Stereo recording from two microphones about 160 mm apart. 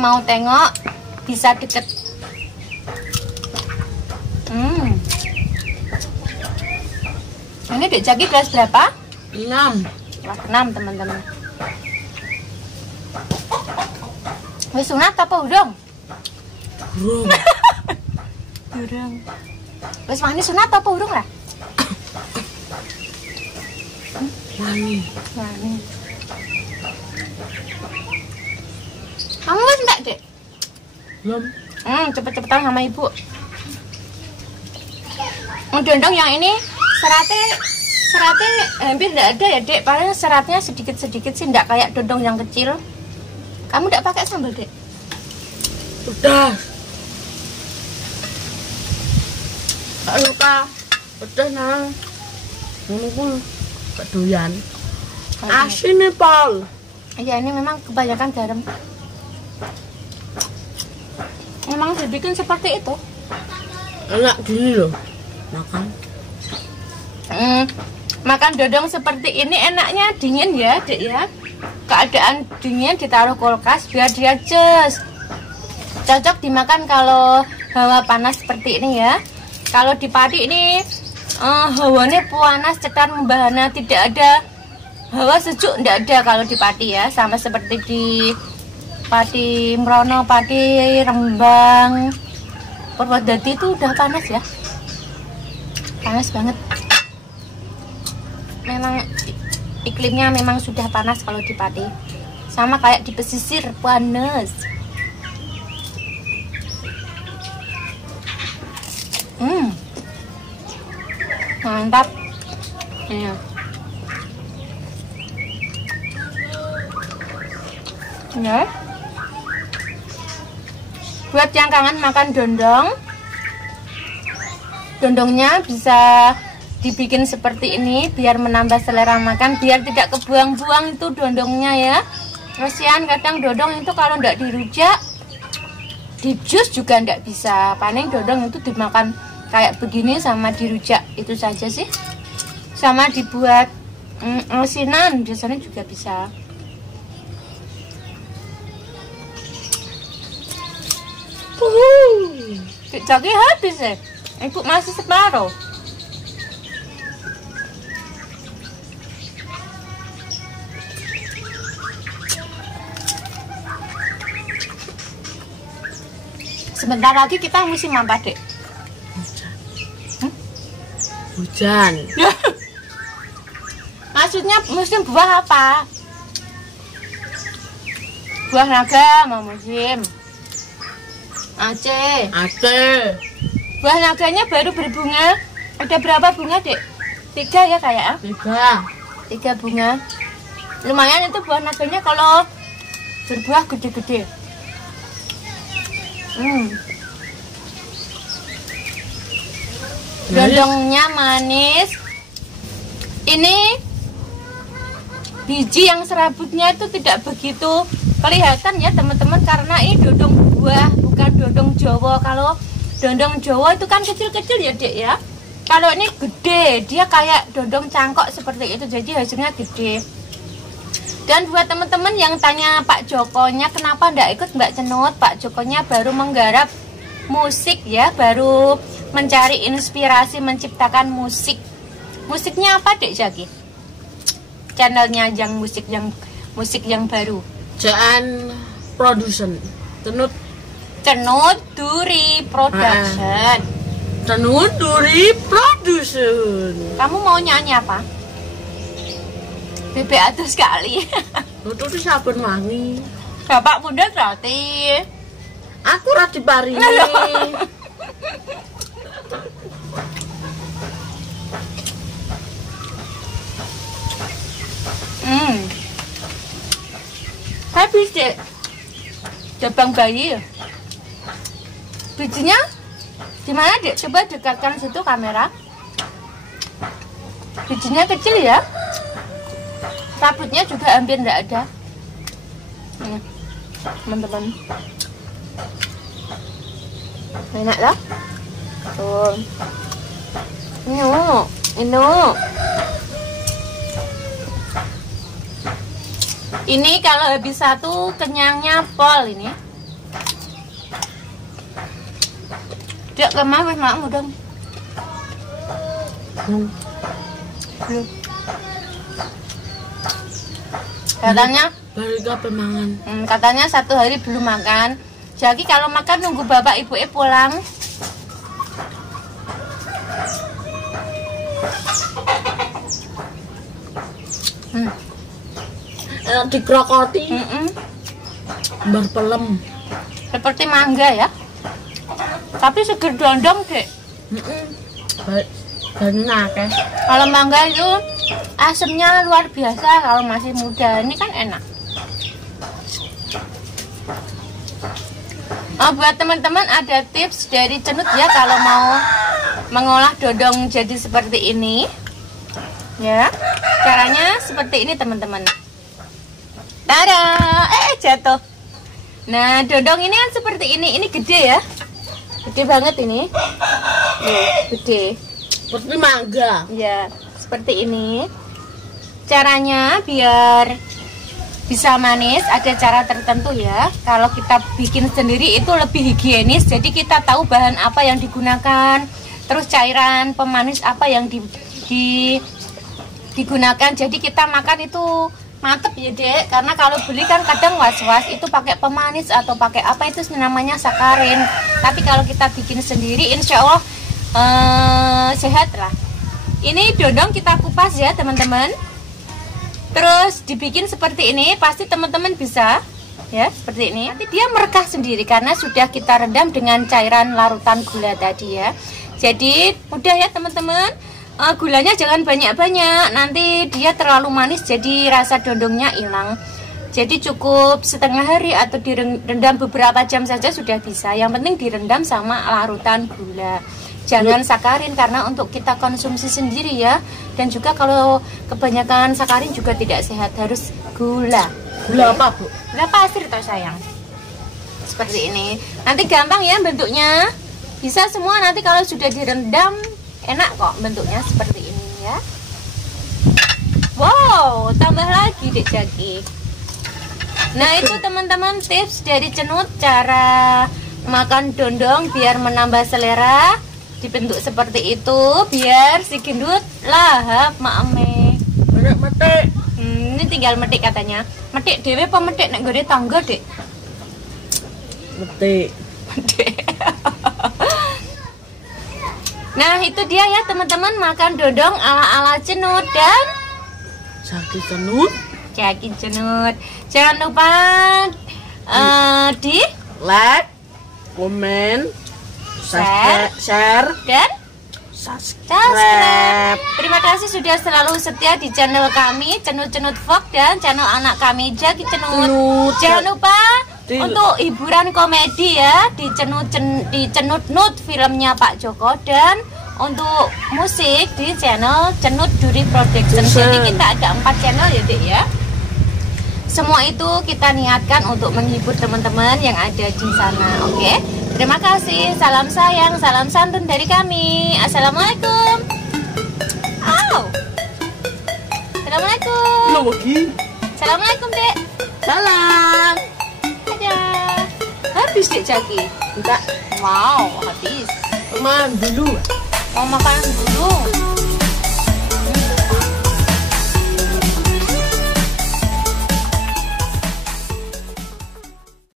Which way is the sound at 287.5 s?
20° left (ahead or behind).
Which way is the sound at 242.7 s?
10° right (ahead or behind).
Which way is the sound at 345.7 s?
10° left (ahead or behind).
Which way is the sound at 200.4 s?
10° left (ahead or behind).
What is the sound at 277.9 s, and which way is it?
A woman's voice, 5° left (ahead or behind).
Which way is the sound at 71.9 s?
5° left (ahead or behind).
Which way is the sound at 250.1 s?
5° left (ahead or behind).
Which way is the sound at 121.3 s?
5° left (ahead or behind).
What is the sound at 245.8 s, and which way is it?
A woman's voice, 15° right (ahead or behind).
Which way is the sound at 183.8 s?
5° left (ahead or behind).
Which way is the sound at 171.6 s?
10° right (ahead or behind).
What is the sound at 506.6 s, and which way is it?
A woman's voice, 5° left (ahead or behind).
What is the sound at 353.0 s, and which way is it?
A woman's voice, 10° left (ahead or behind).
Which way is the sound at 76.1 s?
10° left (ahead or behind).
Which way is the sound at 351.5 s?
10° left (ahead or behind).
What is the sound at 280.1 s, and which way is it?
A woman's voice, 10° left (ahead or behind).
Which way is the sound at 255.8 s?
10° right (ahead or behind).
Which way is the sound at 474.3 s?
10° right (ahead or behind).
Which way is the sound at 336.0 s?
5° right (ahead or behind).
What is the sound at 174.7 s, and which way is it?
Speech, 5° left (ahead or behind).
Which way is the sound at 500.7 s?
5° left (ahead or behind).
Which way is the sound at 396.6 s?
5° left (ahead or behind).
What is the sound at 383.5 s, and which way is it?
A woman's voice, 5° left (ahead or behind).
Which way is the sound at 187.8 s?
5° left (ahead or behind).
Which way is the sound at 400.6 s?
10° left (ahead or behind).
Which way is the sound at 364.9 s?
15° left (ahead or behind).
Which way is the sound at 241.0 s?
5° left (ahead or behind).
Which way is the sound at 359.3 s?
10° left (ahead or behind).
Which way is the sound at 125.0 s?
5° left (ahead or behind).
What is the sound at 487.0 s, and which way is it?
A woman's voice, 5° left (ahead or behind).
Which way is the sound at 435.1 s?
10° left (ahead or behind).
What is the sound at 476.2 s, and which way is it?
A woman's voice, 10° left (ahead or behind).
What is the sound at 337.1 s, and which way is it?
Speech, 10° left (ahead or behind).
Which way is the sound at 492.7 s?
10° left (ahead or behind).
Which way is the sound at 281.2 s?
5° left (ahead or behind).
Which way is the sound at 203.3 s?
10° left (ahead or behind).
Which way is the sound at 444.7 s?
10° left (ahead or behind).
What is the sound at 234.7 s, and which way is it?
A woman's voice, 10° left (ahead or behind).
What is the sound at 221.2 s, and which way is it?
A woman's voice, 10° left (ahead or behind).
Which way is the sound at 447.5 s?
10° left (ahead or behind).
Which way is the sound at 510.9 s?
10° left (ahead or behind).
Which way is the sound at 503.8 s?
10° left (ahead or behind).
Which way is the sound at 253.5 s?
5° left (ahead or behind).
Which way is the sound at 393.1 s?
5° left (ahead or behind).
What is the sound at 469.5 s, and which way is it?
A woman's voice, 5° left (ahead or behind).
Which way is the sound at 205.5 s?
5° left (ahead or behind).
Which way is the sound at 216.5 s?
10° left (ahead or behind).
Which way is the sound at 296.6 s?
10° left (ahead or behind).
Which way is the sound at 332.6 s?
5° left (ahead or behind).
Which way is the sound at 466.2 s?
5° left (ahead or behind).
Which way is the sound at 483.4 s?
10° right (ahead or behind).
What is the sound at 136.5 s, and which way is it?
A woman's voice, 5° left (ahead or behind).